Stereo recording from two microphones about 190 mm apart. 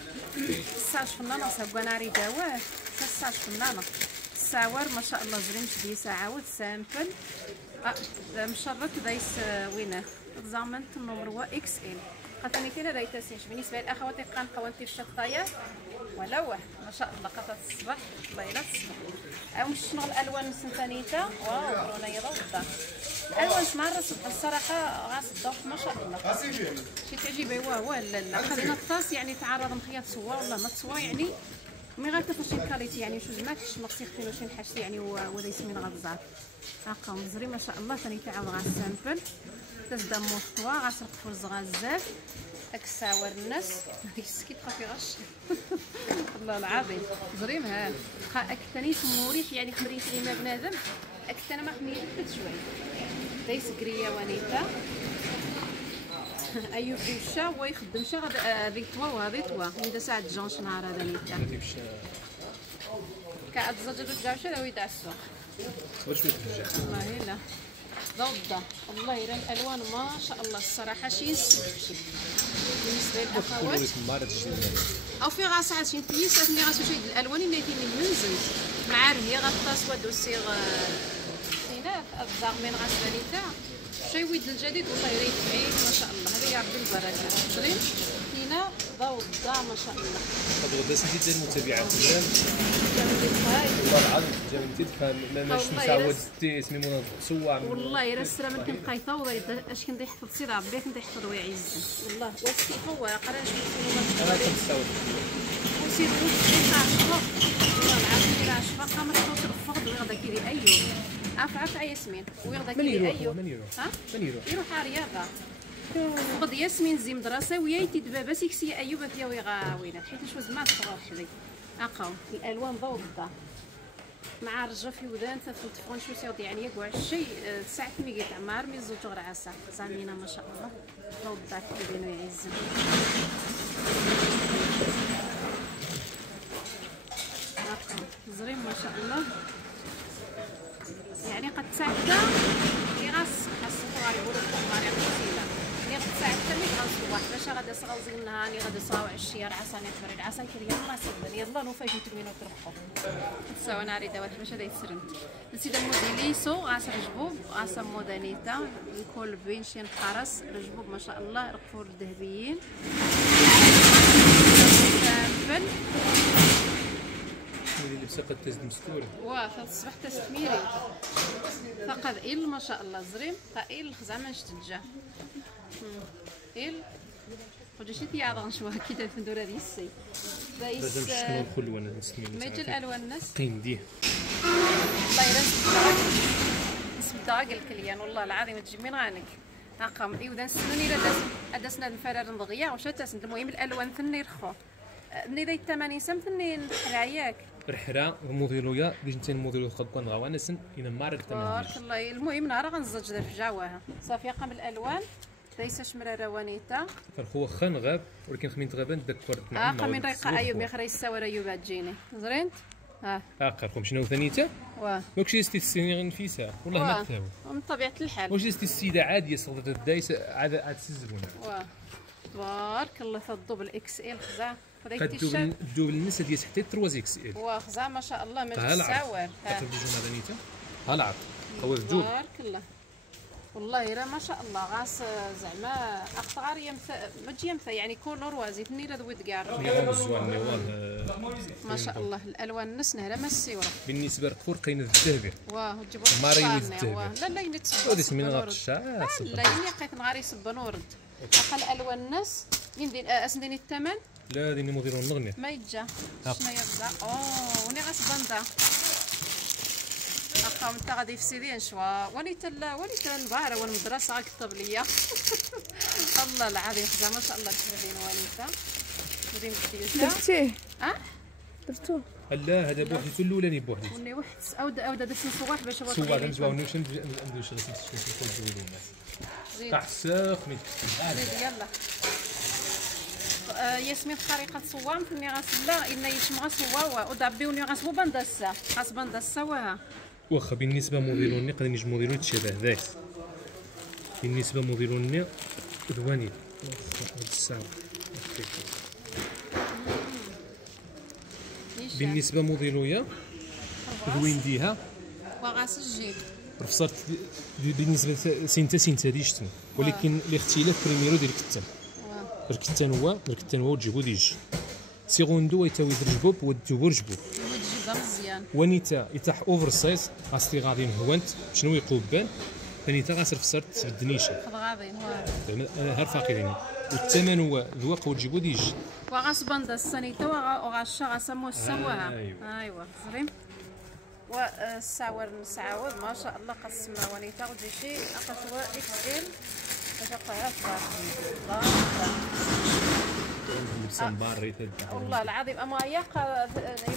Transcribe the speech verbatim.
ساش فنانة ساقوا ناري داواه ساش فنانة ساور ما شاء الله زريمش دي ساعة سامبل أه مشرط دايس وينه زامنت النمر هو اكس ال قطني كده دايتاسينش بالنسبة للأخوات قان قوانتي الشطاية ولا واه ما شاء الله قطعة الصباح ليلة الصباح أو مش شنو الألوان سنتانيتا واو رونا يضو الدار الألوان سمعرس الصراحة غاس الضوء ما شاء الله شي تعجبي واه واه لا لا خلينا الطاس يعني تعرض مخيات صور ولا ما تصور يعني مي غير كيفاش الكاليتي يعني شو زماكش مقصي خفيلو شي نحاش يعني ولا يسمين غبزار هاكا مزري ما شاء الله ثاني تعاود غاس سامبل تزدا موطوا غاس القفوز غازاف داك الساور الناس هذيك السكيت خافي غش والله العظيم زريم ها خا اكثني مريح يعني خمريت لي ما بنادم اكثر ما خميت حتى شويه دايس كريه ونيتا ايوب ديشا هو يخدم شا هذيك توا وهذه توا اذا ساعه جونش نهار هذا نيتا كاع تزجروا الجاوشه لو يدع السوق واش متفجع والله لا ضوضه والله يرى الالوان ما شاء الله الصراحه شي شي بالنسبه للاخوات او في غا ساعات شي تيسات اللي غاسو شي الالوان اللي تيني منزل مع هي غطاس ودو سيغ سينات الزاغ من غاسالي تاع شي ويد الجديد والله يريد بعيد ما شاء الله هذا يا ربي البركه زرين هنا ضوضه ما شاء الله هاد غدا سيدي ديال المتابعات ديال والله العظيم جامد فما ماش مسعود دي سمي منى سوا والله يرا السرا ما كنبقى يطوض اش كنت يحفظ سي ربي كنت يحفظ ويعز والله واش هو قراش انا كنستاوب وسير عشفه والله العظيم الى عشفه قامت ترفض وغدا كيدير ايوب عف عف ياسمين ويغدا كيدير ايوب من يروح ها من يروح يروح رياضه فقد ياسمين زي مدرسه ويا تدبابا سيكسي ايوب فيها ويغا وينات حيت واش زعما تروح حدي اقاو الالوان ضوضه مع الرجا في ودان تفلت فرونشو سيودي يعني كاع الشيء ساعه ميغي تاع مار مي زوج غير عسى زعمينا ما شاء الله ضوضه كيديروا يعز اقاو زرين ما شاء الله يعني قد تعدى لي غاس خاصو غيقولوا بطريقه مزيانه لي قد تعدى لي غنصبح باش غادا صغوزي النهار لي غادا صاوع الشيار عساني تفرد عسان كريا ما سبن يلا نو فايت تمينو ترخو تساوى ناري دوات باش هذا يتسرنت نسيت موديليسو غاس رجبوب غاس مودانيتا الكل بين شين حرس رجبوب ما شاء الله القفور الذهبيين سامبل اللي بسقط تزد مستور واه تصبح تستميري فقد إل ما شاء الله زريم قائل زعما شتجا إل خرجت لي افون شويه كي ندير هذه السي بايس شنو الالوان نسميو ما يجي الالوان الناس قيمديه الله يرزقك نسبتها قال الكليان والله العظيم تجي من غانك هاقام ايودا نسنوني لا داسنا الفرار نضغيا واش تاس المهم الالوان ثني رخو ني ذي ثمانين سم ثني الحرا ياك الحرا وموديلويا ديج نتي الموديلو خدكون غوانسن الى مارك ثمانين الله المهم نهار غنزج دير في جواها صافي قام الالوان ليس شمرا روانيتا هو خان غاب ولكن خمين تغابن تذكرت اه خمين ريقه ايوب يا خري السوار ايوب تجيني زرينت اه اقركم شنو ثانيته واه ماكشي ستي السيني نفيسه والله ما تفهم من طبيعه الحال واش ستي السيده عاديه صغرت الدايس عاد عاد الزبونه واه تبارك الله الدوبل اكس ال خزا خديتي الشاب الدوبل النسا ديال حتى ثلاثة اكس ال واه خزا ما شاء الله ما تساور ها ثانيته ها العرض هو الدوبل تبارك الله والله راه ما شاء الله غاس زعما اختار يم ما تجي يم يعني كولور وازيت نيره دويت كاع ما شاء الله الالوان نسنا لا ما السيوره بالنسبه للكور كاين الذهبي واه تجيبوا مارين الذهبي لا لا ينتصب هذه سمينا غطشا لا يني لقيت نهار يصب نورد اقل الالوان الناس ندير اسنديني الثمن لا ديني موديل نغني ما يتجا شنو يبدا اوه وني غاس باندا اقام انت غادي في سيدي نشوا وليت وليت البارة والمدرسه كتب ليا الله العظيم خزا ما شاء الله الحبابين وليتا ودين بديوتا درتيه اه درتو لا هذا بوحديتو الاولاني بوحديتو وني واحد او او درت صواح باش هو صواح نجباو نمشي ندير شي غسيل شي نديرو الناس تاع الساق ميت يلا ياسمين خريقه صوام فني غاسلا ان يشمع صوا ودعبيوني غاسبو بندسا غاس بندسا وها واخا بالنسبه موديلو نقدر نجي موديلو يتشابه ذاك بالنسبه موديلو ني دواني واخا هاد الساعه بالنسبه موديلويا دوين ديها وغاس الجيب رفصات بالنسبه سينتا سينتا دي شتم ولكن الاختلاف بريميرو ديال الكتان الكتان هو الكتان هو تجيبو ديج سيغوندو يتاوي الجبوب وديو الجبوب مزيان ونيتا يتاح اوفر سايز اصلي غادي هوانت شنو يقوبان ثانيتا غاسر في سرت في الدنيشه غادي واه هار فاقدين والثمن هو ذوق وتجيبو ديج وغاس باندا السنيتا وغاشا غاسمو السواها ايوا زريم والساور نسعاود ما شاء الله قسمنا ونيتا ودي شي اقصوا اكس ال تشقها الله الله والله العظيم اما ياق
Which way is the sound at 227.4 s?
5° right (ahead or behind).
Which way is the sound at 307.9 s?
40° left (ahead or behind).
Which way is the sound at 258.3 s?
10° left (ahead or behind).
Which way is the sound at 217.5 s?
Centre (ahead or behind).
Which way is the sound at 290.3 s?
70° left (ahead or behind).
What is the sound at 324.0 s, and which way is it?
Speech, 45° left (ahead or behind).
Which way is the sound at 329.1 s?
5° right (ahead or behind).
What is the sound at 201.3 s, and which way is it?
A woman's voice, 10° right (ahead or behind).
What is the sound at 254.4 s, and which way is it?
Speech, 65° left (ahead or behind).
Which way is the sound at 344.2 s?
45° left (ahead or behind).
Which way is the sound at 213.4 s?
45° left (ahead or behind).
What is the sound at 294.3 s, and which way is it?
Speech, 60° left (ahead or behind).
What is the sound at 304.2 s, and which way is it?
Speech, 15° left (ahead or behind).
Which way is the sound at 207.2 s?
60° left (ahead or behind).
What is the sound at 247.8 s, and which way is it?
A man's voice, 55° left (ahead or behind).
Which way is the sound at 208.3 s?
60° left (ahead or behind).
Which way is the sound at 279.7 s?
65° left (ahead or behind).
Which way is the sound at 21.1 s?
Centre (ahead or behind).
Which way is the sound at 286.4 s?
Centre (ahead or behind).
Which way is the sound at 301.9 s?
50° left (ahead or behind).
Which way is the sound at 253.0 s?
5° right (ahead or behind).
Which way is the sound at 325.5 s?
40° left (ahead or behind).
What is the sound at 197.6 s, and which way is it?
Speech, 55° left (ahead or behind).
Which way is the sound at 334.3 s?
5° right (ahead or behind).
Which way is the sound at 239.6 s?
55° left (ahead or behind).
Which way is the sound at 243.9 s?
70° left (ahead or behind).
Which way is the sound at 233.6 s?
15° right (ahead or behind).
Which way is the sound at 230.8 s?
20° left (ahead or behind).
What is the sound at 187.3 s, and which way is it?
A woman's voice, 5° right (ahead or behind).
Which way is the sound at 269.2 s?
45° left (ahead or behind).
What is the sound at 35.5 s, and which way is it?
A woman's voice, 15° left (ahead or behind).